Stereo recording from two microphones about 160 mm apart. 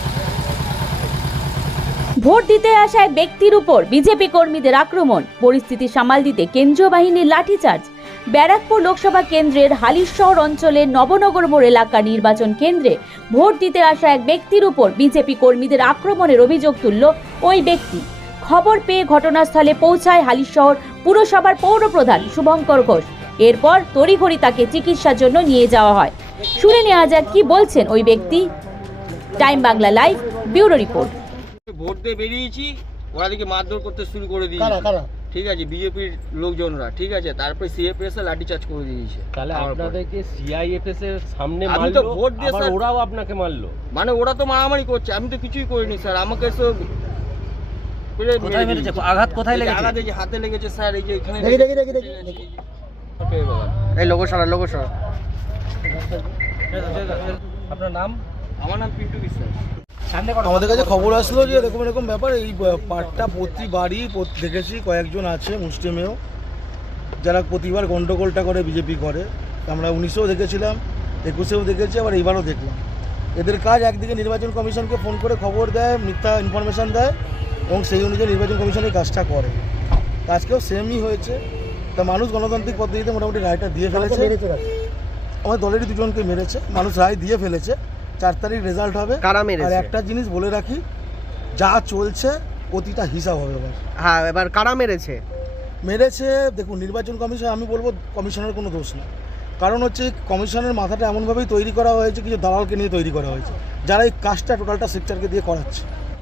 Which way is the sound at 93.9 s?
5° left (ahead or behind).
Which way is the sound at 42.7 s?
10° right (ahead or behind).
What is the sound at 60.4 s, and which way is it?
A man's voice, 15° left (ahead or behind).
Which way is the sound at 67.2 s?
15° left (ahead or behind).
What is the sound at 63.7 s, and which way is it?
Speech, 15° left (ahead or behind).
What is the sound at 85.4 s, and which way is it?
Speech, 15° left (ahead or behind).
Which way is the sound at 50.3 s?
20° left (ahead or behind).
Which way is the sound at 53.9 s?
15° left (ahead or behind).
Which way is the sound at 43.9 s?
20° left (ahead or behind).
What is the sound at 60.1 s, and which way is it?
A man's voice, 10° right (ahead or behind).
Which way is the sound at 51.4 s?
25° right (ahead or behind).